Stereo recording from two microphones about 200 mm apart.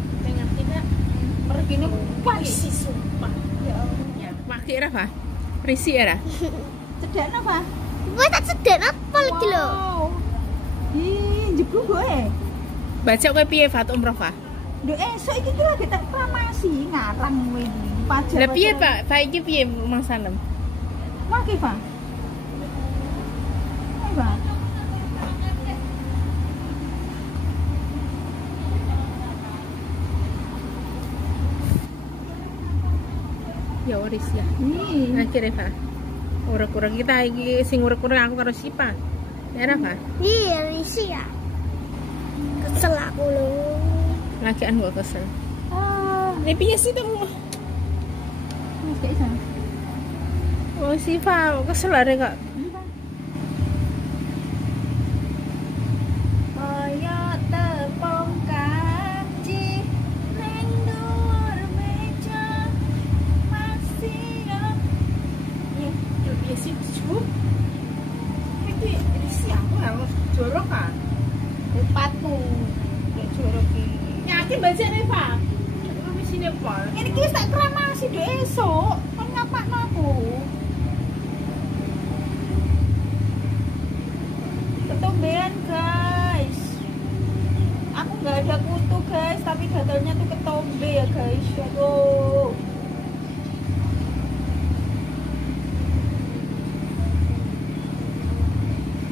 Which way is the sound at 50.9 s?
5° left (ahead or behind).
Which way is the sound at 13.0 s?
55° left (ahead or behind).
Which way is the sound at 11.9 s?
20° right (ahead or behind).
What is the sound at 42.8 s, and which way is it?
A woman's voice, 10° left (ahead or behind).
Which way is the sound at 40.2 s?
10° left (ahead or behind).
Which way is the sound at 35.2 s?
45° left (ahead or behind).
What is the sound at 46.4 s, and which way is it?
A woman's voice, 35° left (ahead or behind).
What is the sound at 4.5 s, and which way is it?
A woman's voice, 55° left (ahead or behind).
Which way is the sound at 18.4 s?
45° left (ahead or behind).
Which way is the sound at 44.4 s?
40° left (ahead or behind).